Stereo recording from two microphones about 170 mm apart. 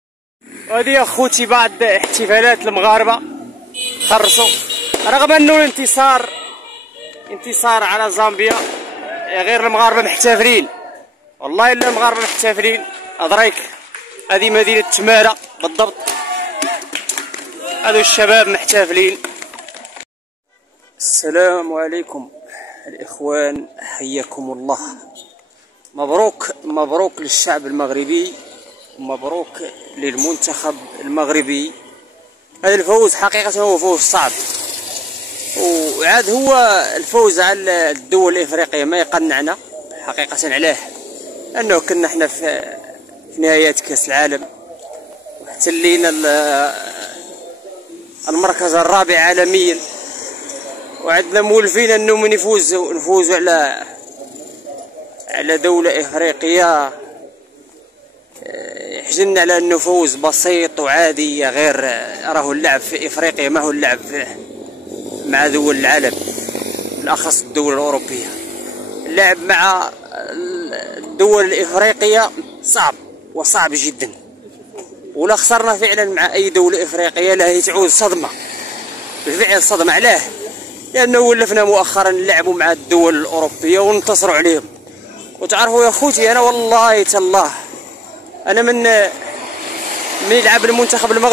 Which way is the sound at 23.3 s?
15° right (ahead or behind).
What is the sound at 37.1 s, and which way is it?
Speech, 15° right (ahead or behind).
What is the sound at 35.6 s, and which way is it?
Speech, 15° right (ahead or behind).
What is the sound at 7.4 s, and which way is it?
A woman's voice, 5° right (ahead or behind).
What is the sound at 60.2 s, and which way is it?
A man's voice, 10° right (ahead or behind).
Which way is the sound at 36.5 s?
30° right (ahead or behind).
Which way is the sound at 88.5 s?
20° right (ahead or behind).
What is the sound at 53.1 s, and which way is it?
A man's voice, 15° right (ahead or behind).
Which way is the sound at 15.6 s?
25° right (ahead or behind).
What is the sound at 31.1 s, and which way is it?
Speech, 15° right (ahead or behind).